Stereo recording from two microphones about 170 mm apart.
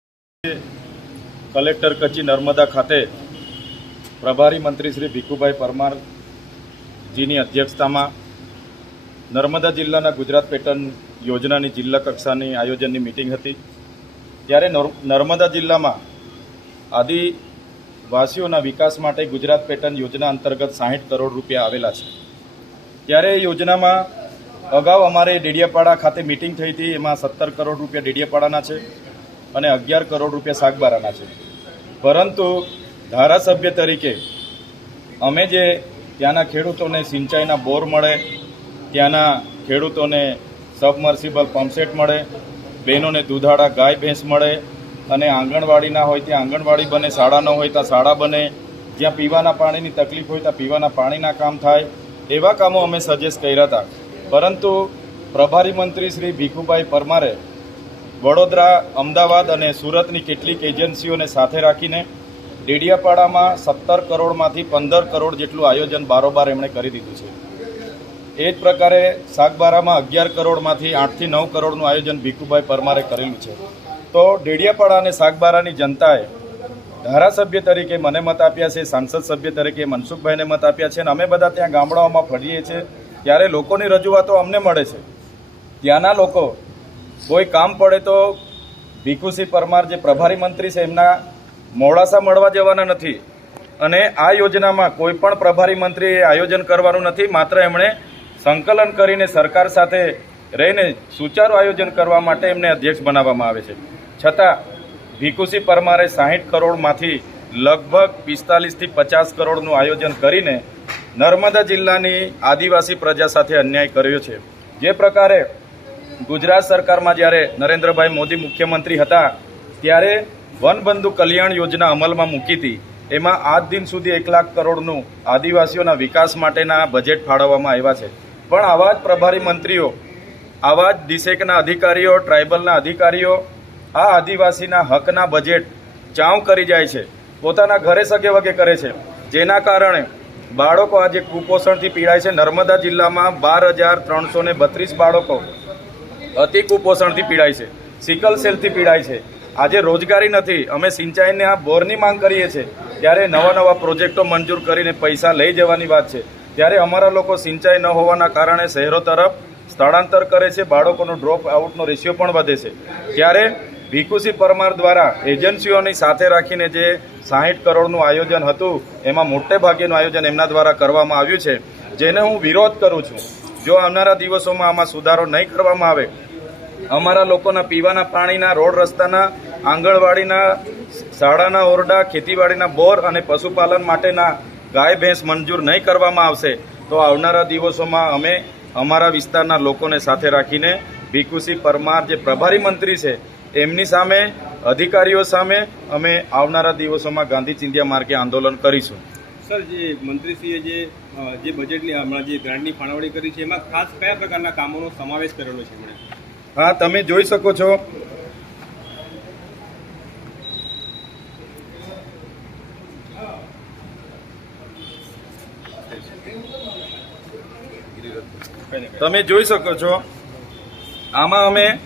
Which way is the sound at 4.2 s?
10° right (ahead or behind).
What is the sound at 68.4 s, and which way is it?
A man's voice, 15° right (ahead or behind).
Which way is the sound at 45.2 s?
20° right (ahead or behind).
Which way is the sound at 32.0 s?
15° right (ahead or behind).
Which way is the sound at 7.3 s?
15° right (ahead or behind).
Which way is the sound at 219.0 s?
30° right (ahead or behind).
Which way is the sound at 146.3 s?
20° right (ahead or behind).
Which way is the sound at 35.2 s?
15° right (ahead or behind).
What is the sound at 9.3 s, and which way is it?
A man's voice, 10° right (ahead or behind).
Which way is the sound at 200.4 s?
65° right (ahead or behind).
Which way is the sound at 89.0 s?
15° right (ahead or behind).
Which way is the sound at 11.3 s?
15° right (ahead or behind).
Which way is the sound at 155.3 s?
10° right (ahead or behind).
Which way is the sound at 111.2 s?
15° right (ahead or behind).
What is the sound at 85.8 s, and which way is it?
A man's voice, 10° right (ahead or behind).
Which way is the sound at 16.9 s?
15° right (ahead or behind).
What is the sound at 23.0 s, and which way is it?
A man's voice, 15° right (ahead or behind).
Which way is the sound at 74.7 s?
15° right (ahead or behind).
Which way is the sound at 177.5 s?
15° right (ahead or behind).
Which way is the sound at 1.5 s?
10° right (ahead or behind).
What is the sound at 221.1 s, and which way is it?
A man's voice, 15° right (ahead or behind).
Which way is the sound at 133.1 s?
15° right (ahead or behind).